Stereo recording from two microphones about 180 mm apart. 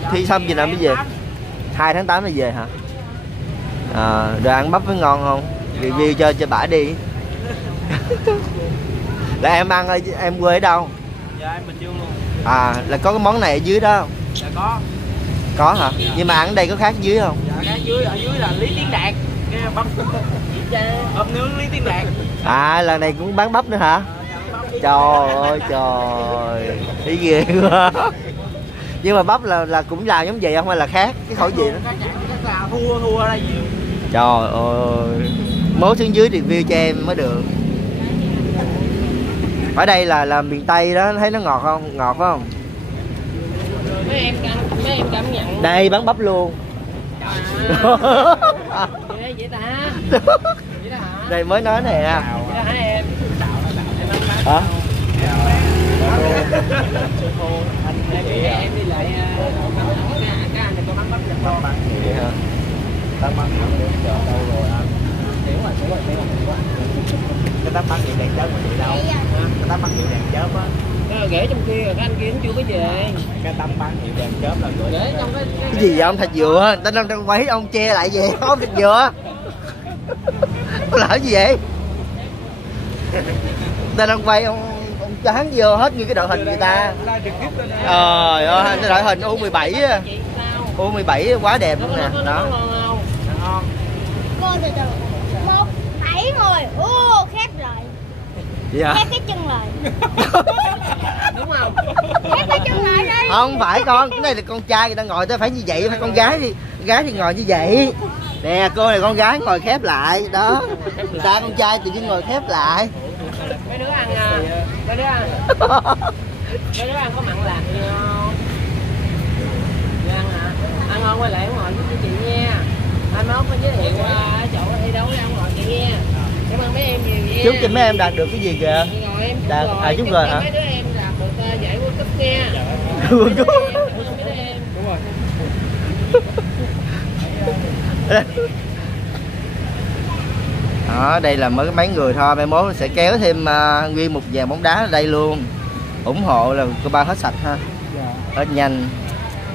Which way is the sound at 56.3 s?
5° right (ahead or behind).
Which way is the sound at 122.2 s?
20° right (ahead or behind).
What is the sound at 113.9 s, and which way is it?
Speech, 45° right (ahead or behind).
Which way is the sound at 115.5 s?
10° left (ahead or behind).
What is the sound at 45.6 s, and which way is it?
Speech, 5° right (ahead or behind).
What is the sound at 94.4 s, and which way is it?
Speech, 55° right (ahead or behind).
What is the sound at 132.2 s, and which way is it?
Speech, 45° right (ahead or behind).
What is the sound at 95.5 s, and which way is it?
Vehicle, 45° right (ahead or behind).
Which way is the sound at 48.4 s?
15° left (ahead or behind).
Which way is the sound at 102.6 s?
55° right (ahead or behind).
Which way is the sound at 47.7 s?
10° right (ahead or behind).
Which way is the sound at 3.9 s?
10° right (ahead or behind).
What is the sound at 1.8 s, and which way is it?
Speech, 10° right (ahead or behind).